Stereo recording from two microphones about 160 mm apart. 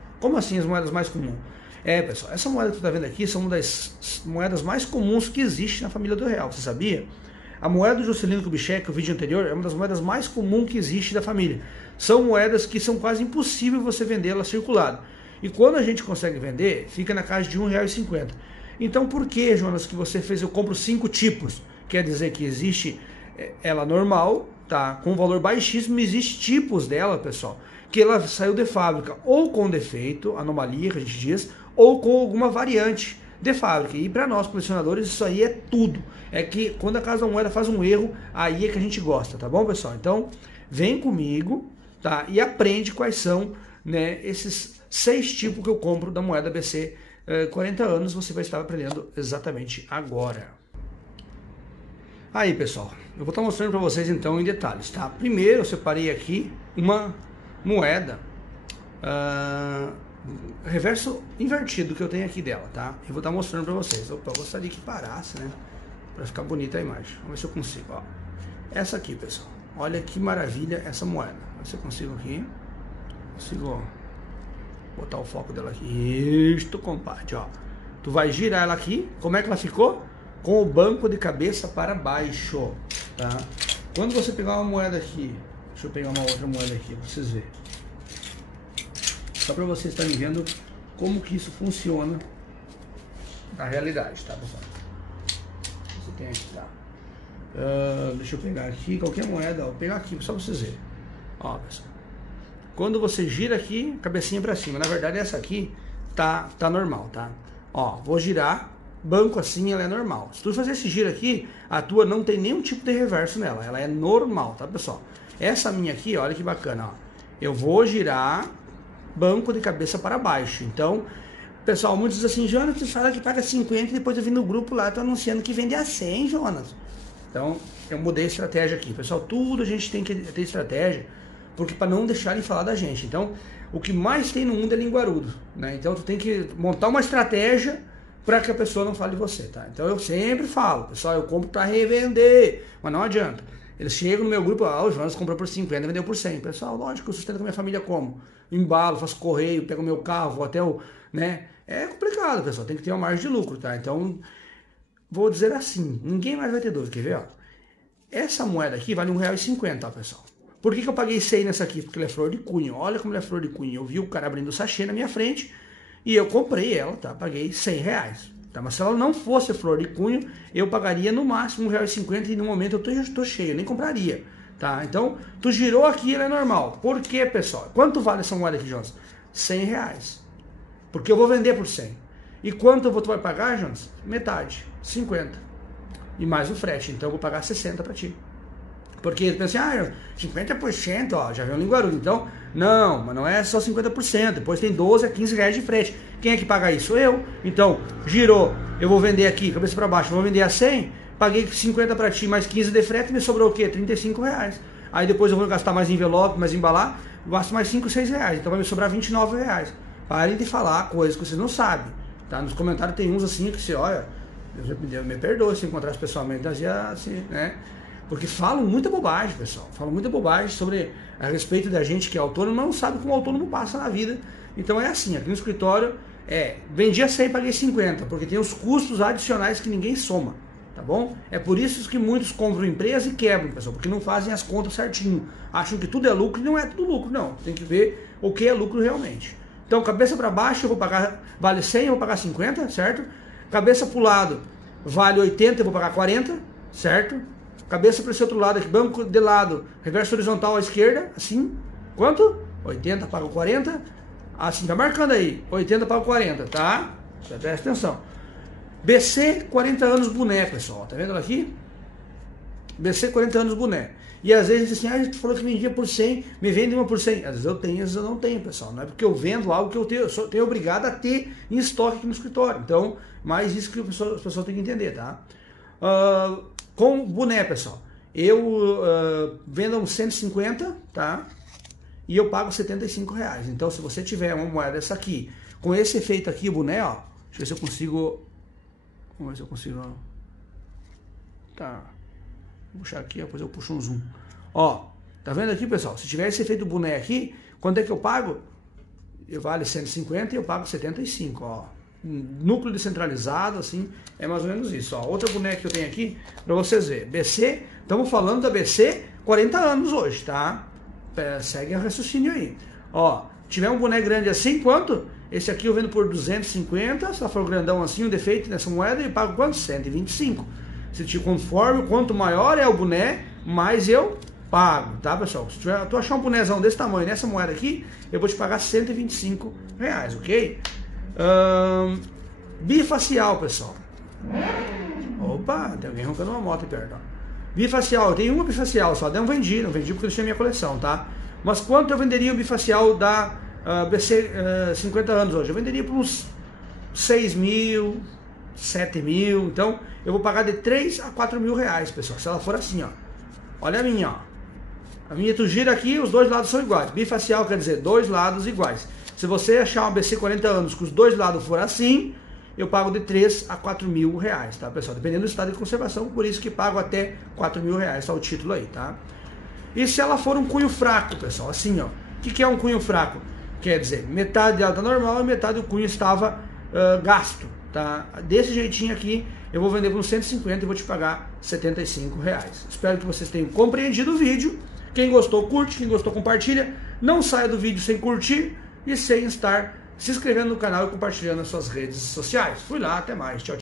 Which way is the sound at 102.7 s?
10° left (ahead or behind).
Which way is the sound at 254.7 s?
15° left (ahead or behind).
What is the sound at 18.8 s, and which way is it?
Speech, 15° left (ahead or behind).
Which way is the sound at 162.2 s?
15° left (ahead or behind).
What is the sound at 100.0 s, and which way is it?
Speech, 10° left (ahead or behind).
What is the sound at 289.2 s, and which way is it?
A man's voice, 15° left (ahead or behind).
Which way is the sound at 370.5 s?
15° left (ahead or behind).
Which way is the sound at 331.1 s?
5° right (ahead or behind).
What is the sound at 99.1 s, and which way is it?
Speech, 50° left (ahead or behind).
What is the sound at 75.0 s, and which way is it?
Speech, 10° left (ahead or behind).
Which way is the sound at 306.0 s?
5° right (ahead or behind).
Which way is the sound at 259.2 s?
20° left (ahead or behind).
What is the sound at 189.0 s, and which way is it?
Speech, 15° left (ahead or behind).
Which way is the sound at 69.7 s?
20° left (ahead or behind).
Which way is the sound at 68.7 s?
15° left (ahead or behind).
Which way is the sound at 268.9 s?
10° left (ahead or behind).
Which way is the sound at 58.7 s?
10° left (ahead or behind).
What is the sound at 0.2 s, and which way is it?
Speech, centre (ahead or behind).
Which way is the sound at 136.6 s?
Centre (ahead or behind).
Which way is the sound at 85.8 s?
45° left (ahead or behind).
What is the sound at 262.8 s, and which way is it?
Speech, 15° left (ahead or behind).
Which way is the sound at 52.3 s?
Centre (ahead or behind).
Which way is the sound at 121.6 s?
25° left (ahead or behind).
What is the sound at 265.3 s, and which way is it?
A man's voice, 30° left (ahead or behind).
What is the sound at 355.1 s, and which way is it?
A man's voice, 15° left (ahead or behind).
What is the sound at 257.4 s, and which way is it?
Speech, 15° right (ahead or behind).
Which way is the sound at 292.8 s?
15° left (ahead or behind).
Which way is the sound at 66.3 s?
15° left (ahead or behind).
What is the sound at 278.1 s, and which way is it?
A man's voice, 15° left (ahead or behind).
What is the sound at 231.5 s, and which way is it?
Speech, 20° left (ahead or behind).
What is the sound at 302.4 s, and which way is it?
A man's voice, 15° left (ahead or behind).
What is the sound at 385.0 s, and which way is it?
A man's voice, 25° left (ahead or behind).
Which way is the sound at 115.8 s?
15° left (ahead or behind).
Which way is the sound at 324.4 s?
10° left (ahead or behind).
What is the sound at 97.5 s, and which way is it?
Speech, 30° left (ahead or behind).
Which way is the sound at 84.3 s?
30° left (ahead or behind).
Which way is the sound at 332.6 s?
15° left (ahead or behind).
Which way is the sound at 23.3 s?
10° left (ahead or behind).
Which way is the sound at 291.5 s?
15° left (ahead or behind).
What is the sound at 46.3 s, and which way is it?
Speech, 5° left (ahead or behind).